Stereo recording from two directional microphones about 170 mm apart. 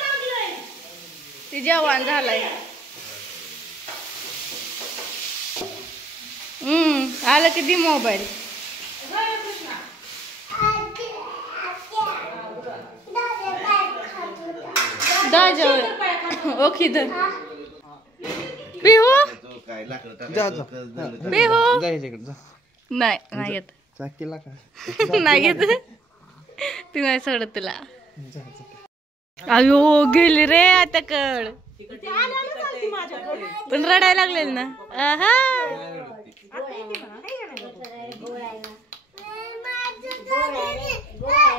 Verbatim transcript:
ती जेवण झालंय. हम्म आलं की दी मोबाईल. दाजा ओके धर. पिहू पिहू नाही नाही येत नाही येत ती नाही सोडत तुला. अयो गेली रे आता कड पण रडायला लागलेल ना.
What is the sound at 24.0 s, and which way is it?
A woman's voice, 10° right (ahead or behind).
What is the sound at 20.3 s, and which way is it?
A woman's voice, 15° left (ahead or behind).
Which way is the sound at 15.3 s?
10° left (ahead or behind).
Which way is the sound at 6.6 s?
5° left (ahead or behind).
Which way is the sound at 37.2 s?
10° left (ahead or behind).